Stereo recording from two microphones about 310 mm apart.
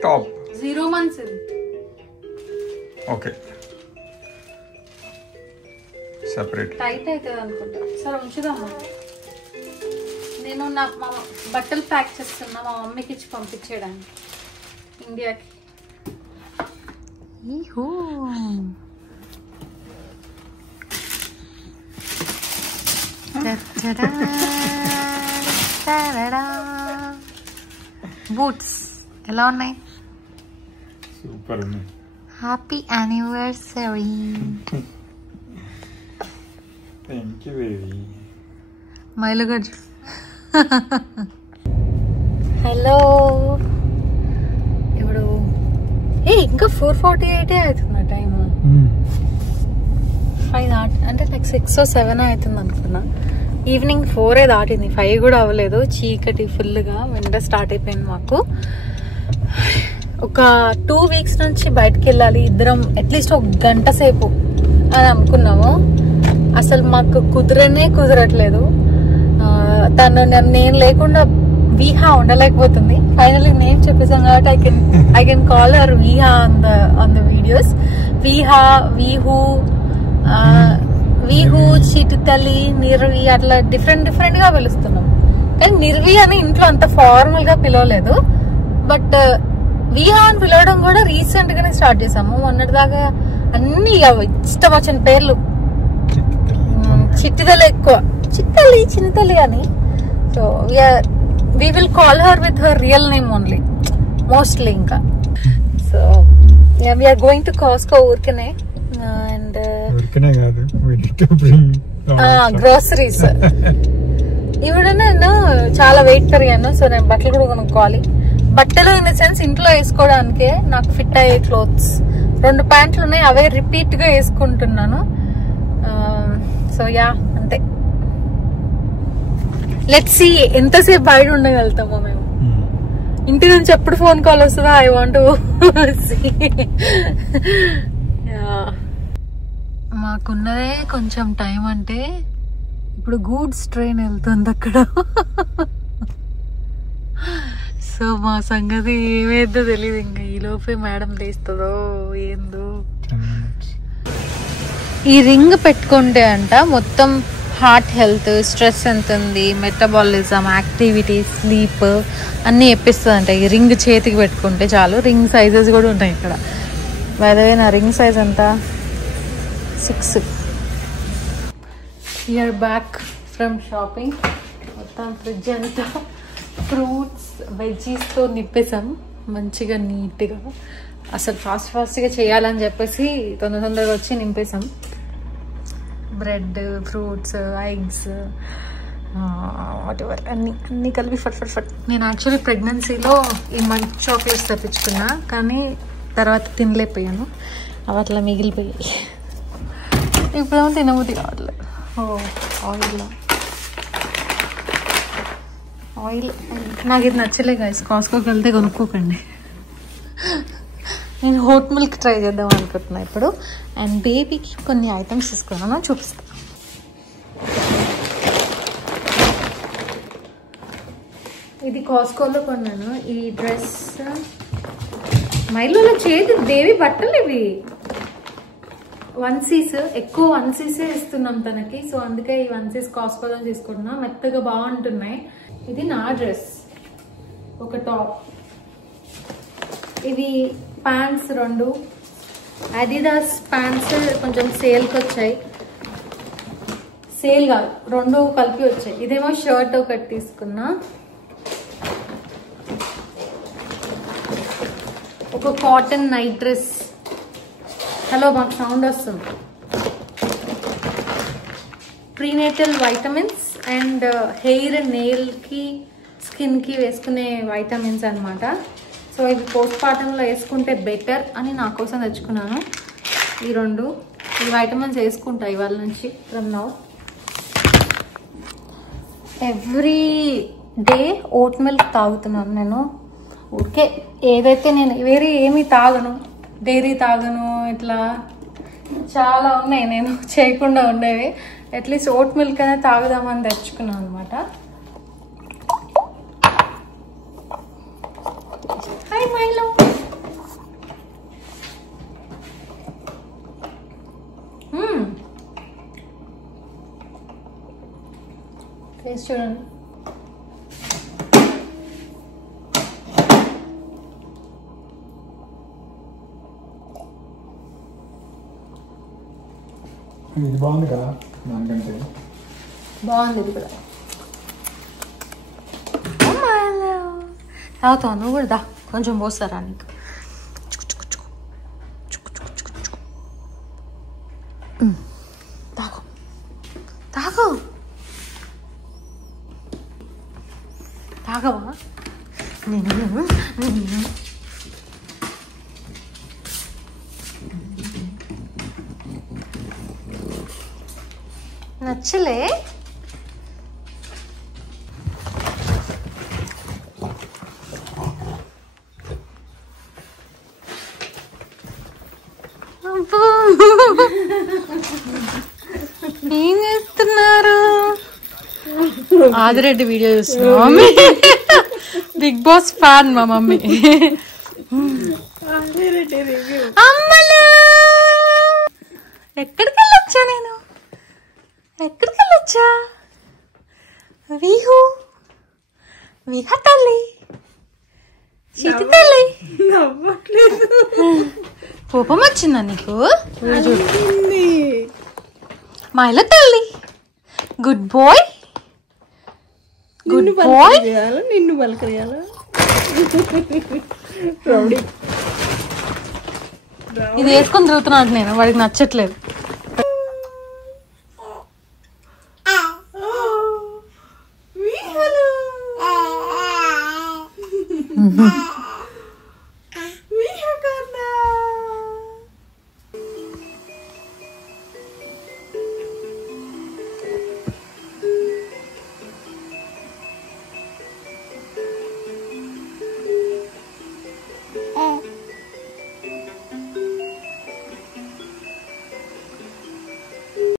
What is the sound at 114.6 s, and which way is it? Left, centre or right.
Speech, centre.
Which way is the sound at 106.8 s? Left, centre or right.
Centre.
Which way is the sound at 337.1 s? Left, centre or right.
Centre.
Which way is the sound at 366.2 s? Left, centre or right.
Centre.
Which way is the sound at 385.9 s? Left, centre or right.
Centre.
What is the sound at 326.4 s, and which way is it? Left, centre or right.
Cat, centre.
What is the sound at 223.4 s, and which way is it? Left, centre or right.
A woman's voice, centre.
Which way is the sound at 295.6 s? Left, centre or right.
Centre.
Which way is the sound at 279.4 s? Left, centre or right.
Centre.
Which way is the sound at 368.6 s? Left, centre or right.
Centre.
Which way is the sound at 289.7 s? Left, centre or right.
Centre.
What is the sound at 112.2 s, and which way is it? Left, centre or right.
Speech, centre.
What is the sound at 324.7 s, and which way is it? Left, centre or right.
Typing, centre.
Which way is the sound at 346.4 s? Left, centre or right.
Centre.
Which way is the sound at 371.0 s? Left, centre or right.
Centre.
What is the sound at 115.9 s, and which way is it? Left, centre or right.
Speech, centre.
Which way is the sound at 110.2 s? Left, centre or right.
Left.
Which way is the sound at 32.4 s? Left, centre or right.
Centre.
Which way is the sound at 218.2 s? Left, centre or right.
Centre.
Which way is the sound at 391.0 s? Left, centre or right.
Centre.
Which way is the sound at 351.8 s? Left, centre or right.
Centre.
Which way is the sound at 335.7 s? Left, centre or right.
Centre.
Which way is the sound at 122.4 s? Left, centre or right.
Centre.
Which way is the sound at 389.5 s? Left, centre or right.
Left.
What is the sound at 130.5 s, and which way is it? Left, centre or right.
Speech, centre.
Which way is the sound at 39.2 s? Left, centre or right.
Centre.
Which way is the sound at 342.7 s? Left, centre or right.
Centre.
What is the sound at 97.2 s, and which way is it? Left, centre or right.
Speech, centre.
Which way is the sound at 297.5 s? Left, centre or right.
Centre.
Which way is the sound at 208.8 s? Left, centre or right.
Centre.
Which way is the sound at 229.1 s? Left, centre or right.
Centre.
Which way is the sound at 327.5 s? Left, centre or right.
Centre.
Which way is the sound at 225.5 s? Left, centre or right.
Centre.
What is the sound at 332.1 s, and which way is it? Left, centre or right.
Scratch, centre.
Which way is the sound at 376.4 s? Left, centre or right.
Centre.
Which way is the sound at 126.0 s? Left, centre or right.
Centre.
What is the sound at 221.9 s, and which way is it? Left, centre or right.
A woman's voice, centre.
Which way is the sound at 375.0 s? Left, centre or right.
Left.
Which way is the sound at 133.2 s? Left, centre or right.
Centre.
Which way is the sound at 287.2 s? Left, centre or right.
Centre.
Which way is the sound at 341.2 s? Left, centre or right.
Centre.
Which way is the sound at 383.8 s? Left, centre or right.
Centre.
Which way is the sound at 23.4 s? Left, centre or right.
Centre.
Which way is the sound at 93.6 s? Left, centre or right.
Centre.